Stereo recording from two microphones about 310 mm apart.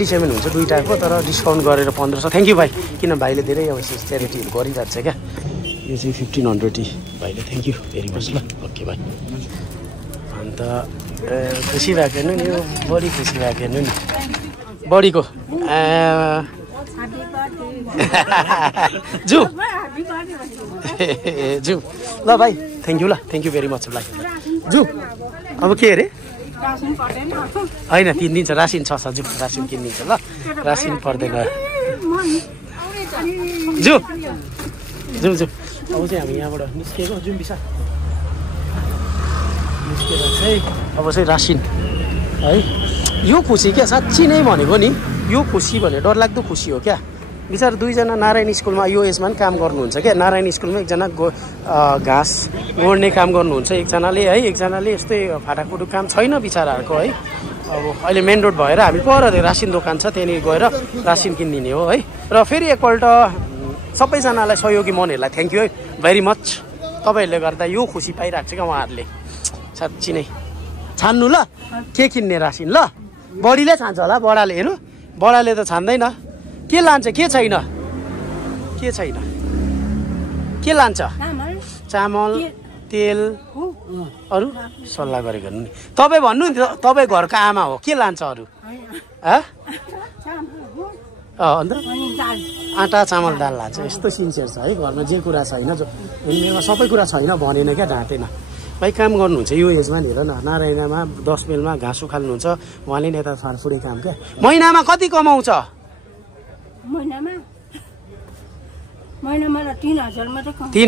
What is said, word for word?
seven हुन्छ दुईटाको तर discount गरेर पन्ध्र सौ थ्याङ्क यू भाइ किन भाइले धेरै अब च्यारिटीहरू गरिरहेको छ क्या यो चाहिँ फिफ्टिन हन्ड्रेड टी भाइले थ्याङ्क यू भेरी मच ल ओके भाइ अन्त खुसी भएको हेर्नु नि यो बढी खुसी भएको हेर्नु नि बढीको जु जु ल भाइ थ्याङ्क यू ल थ्याङ्क यू भेरी मच भाइ जु अब के अरे होइन किनिदिन्छ रासिन छ जु रासिन किनिदिन्छ ल रासिन पर्दैन जु जु जु अब चाहिँ हामी यहाँबाट निस्केको जुन विशाल निस्केर चाहिँ अब चाहिँ रासिन है यो खुसी क्या साँच्ची नै भनेको नि यो खुसी भने डरलाग्दो खुसी हो क्या बिचार दुईजना नारायण स्कुलमा यो एजमा पनि काम गर्नुहुन्छ क्या नारायण स्कुलमा एकजना गो घाँस गोड्ने काम गर्नुहुन्छ एकजनाले है एकजनाले यस्तै फाटाफुटु काम छैन बिचाराहरूको है अब अहिले मेन रोड भएर हामी पर रासिन दोकान छ त्यहाँनिर गएर रासिन किनिदिने हो है र फेरि एकपल्ट सबैजनालाई सहयोगी मनहरूलाई थ्याङ्क यू है भेरी मच तपाईँहरूले गर्दा यो खुसी पाइरहेको छ क्या उहाँहरूले साँच्ची नै छान्नु ल के किन्ने रासिन ल बडीले छान्छ होला बडाले हेर्नु बडाले त छान्दैन के लान्छ के छैन के छैन के लान्छ चामल तेल अरू सल्लाह गरेको नि तपाईँ भन्नु नि तपाईँ घरको आमा हो के लान्छ अरू अन्त आँटा चामल दाल लान्छ यस्तो सिन्सियर छ है घरमा जे कुरा छैन जो मेरोमा सबै कुरा छैन भनेन क्या ढाँटेन भाइ काम गर्नुहुन्छ यो एजमा नि हेर न नारायणमा दस मेलमा घाँस उखाल्नुहुन्छ उहाँले नि यता फारफुडे काम क्या महिनामा कति कमाउँछ महिनामा महिनामा तीन हजार मात्रै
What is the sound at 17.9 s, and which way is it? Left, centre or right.
Speech, centre.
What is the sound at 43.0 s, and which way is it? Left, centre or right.
Speech, centre.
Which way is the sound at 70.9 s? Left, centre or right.
Centre.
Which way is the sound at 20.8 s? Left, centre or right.
Centre.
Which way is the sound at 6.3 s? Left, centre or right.
Centre.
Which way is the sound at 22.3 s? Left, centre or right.
Centre.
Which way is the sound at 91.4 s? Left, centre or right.
Centre.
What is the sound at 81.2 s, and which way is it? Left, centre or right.
Music, left.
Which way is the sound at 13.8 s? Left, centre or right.
Left.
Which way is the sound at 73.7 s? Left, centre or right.
Centre.